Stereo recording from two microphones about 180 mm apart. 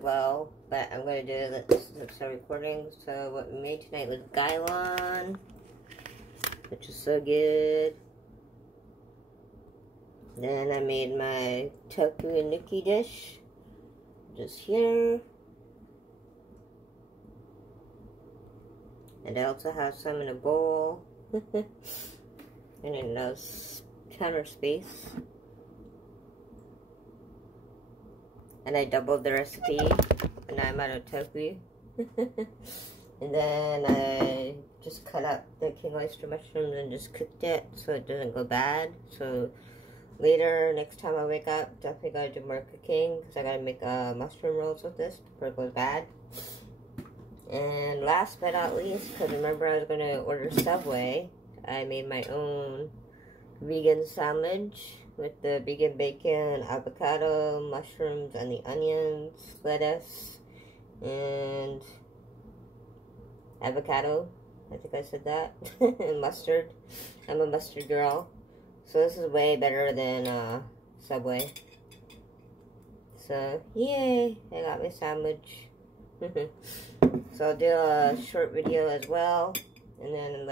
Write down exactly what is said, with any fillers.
well, but I'm going to do this to start recording. So what we made tonight was Gylon, which is so good. Then I made my tofu and gnocchi dish, just here. And I also have some in a bowl, and in a counter space. And I doubled the recipe, and now I'm out of tofu. And then I just cut up the king oyster mushrooms and just cooked it so it doesn't go bad. So later, next time I wake up, definitely gotta do more cooking because I gotta make uh, mushroom rolls with this before it goes bad. And last but not least, because remember I was gonna order Subway, I made my own vegan sandwich with the vegan bacon, avocado, mushrooms, and the onions, lettuce, and avocado. I think I said that. And mustard. I'm a mustard girl. So this is way better than uh, Subway. So, yay! I got my sandwich. So I'll do a short video as well. And then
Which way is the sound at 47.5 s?
20° left (ahead or behind).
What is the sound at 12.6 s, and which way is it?
Speech, 15° left (ahead or behind).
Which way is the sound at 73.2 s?
20° left (ahead or behind).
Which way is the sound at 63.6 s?
20° left (ahead or behind).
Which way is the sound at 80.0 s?
15° left (ahead or behind).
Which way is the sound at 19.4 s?
35° left (ahead or behind).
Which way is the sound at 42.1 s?
15° left (ahead or behind).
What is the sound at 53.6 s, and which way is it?
Speech, 25° left (ahead or behind).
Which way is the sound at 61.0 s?
20° left (ahead or behind).